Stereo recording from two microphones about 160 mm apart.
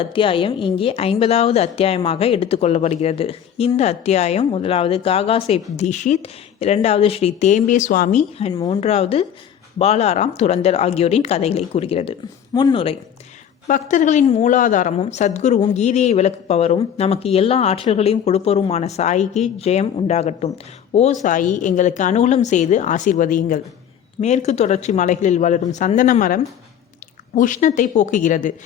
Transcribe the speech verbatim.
அத்தியாயம் இங்கே ஐம்பதாவது அத்தியாயமாக எடுத்துக்கொள்ளப்படுகிறது. இந்த அத்தியாயம் முதலாவது காகா சேப் தீஷித், இரண்டாவது ஸ்ரீ தேம்பே சுவாமி அண்ட் மூன்றாவது பாலாராம் துரந்தர் ஆகியோரின் கதைகளை கூறுகிறது. முன்னுரை. பக்தர்களின் மூலாதாரமும் சத்குருவும் கீதையை விளக்குப்பவரும் நமக்கு எல்லா ஆற்றல்களையும் கொடுப்பவருமான சாயிக்கு ஜெயம் உண்டாகட்டும். ஓ சாயி, எங்களுக்கு அனுகூலம் செய்து ஆசீர்வதியுங்கள். மேற்கு தொடர்ச்சி மலைகளில் வளரும் சந்தன மரம் உஷ்ணத்தை போக்குகிறது.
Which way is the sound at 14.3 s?
55° left (ahead or behind).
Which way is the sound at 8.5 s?
35° left (ahead or behind).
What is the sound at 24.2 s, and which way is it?
A woman's voice, 45° left (ahead or behind).